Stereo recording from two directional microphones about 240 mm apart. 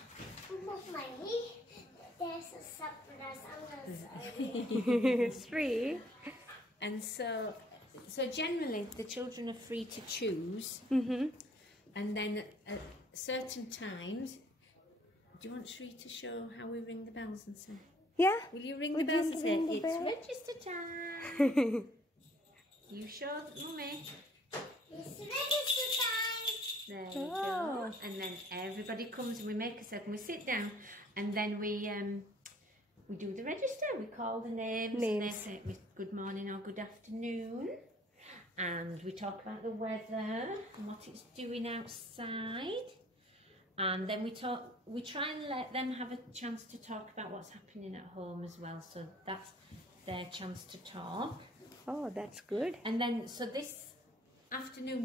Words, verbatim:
Look, mommy. There's a surprise on the Three. And so, so generally the children are free to choose. Mm-hmm. And then at certain times, do you want Shree to show how we ring the bells and say? Yeah. Will you ring Would the bells and say, it's bell? Register time? You show Mummy. It's register time. There you oh. go. And then everybody comes and we make a set and we sit down and then we um we do the register. We call the names, names. and they say good morning or good afternoon. And we talk about the weather and what it's doing outside. And then we talk, we try and let them have a chance to talk about what's happening at home as well. So that's their chance to talk. Oh, that's good. And then, so this afternoon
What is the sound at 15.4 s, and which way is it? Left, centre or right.
Speech, left.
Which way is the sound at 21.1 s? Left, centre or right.
Centre.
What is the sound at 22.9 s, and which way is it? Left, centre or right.
Speech, right.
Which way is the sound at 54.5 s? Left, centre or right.
Left.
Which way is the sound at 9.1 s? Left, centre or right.
Centre.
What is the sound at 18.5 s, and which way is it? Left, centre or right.
A woman's voice, left.